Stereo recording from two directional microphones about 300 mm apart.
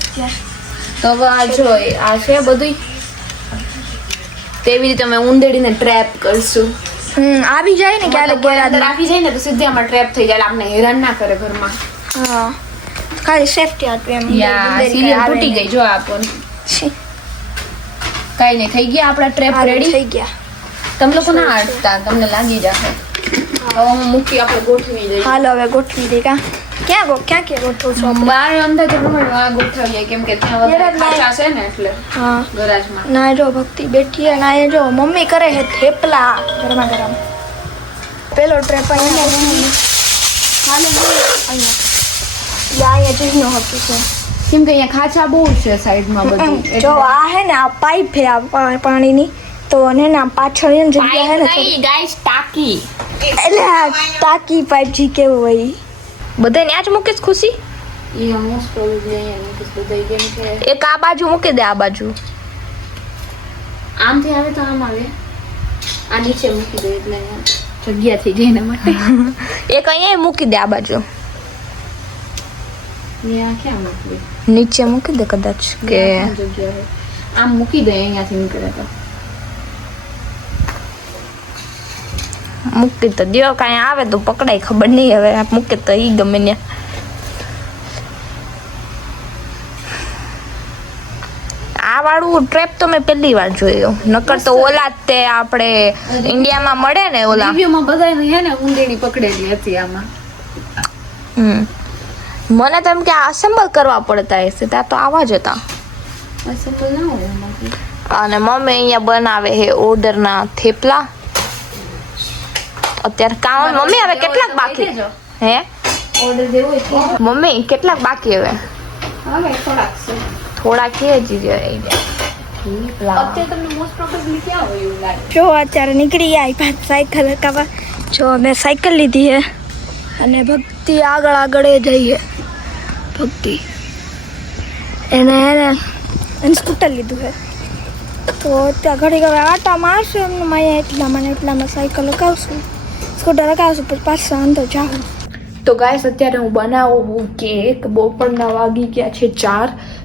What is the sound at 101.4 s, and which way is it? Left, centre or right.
A woman's voice, centre.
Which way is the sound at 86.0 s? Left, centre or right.
Centre.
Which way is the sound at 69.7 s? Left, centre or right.
Centre.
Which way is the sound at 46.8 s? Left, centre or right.
Centre.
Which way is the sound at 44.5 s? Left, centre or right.
Centre.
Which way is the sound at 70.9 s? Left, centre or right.
Centre.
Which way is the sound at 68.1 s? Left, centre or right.
Centre.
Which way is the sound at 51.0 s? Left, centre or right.
Right.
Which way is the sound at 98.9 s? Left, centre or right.
Right.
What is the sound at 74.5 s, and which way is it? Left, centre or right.
A woman's voice, centre.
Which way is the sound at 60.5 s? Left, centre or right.
Right.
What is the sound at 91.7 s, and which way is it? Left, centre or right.
A woman's voice, centre.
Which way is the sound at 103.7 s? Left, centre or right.
Centre.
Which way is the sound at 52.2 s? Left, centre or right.
Centre.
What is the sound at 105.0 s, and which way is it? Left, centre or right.
A woman's voice, centre.